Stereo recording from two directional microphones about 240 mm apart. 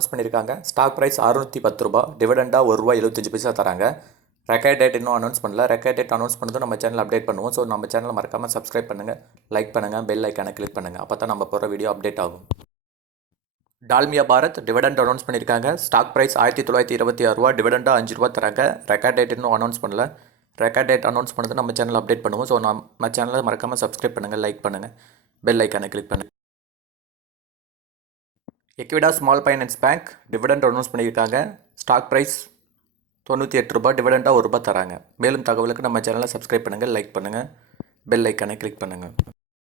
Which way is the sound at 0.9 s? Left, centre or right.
Centre.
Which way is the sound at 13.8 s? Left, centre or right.
Right.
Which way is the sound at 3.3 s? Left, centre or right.
Centre.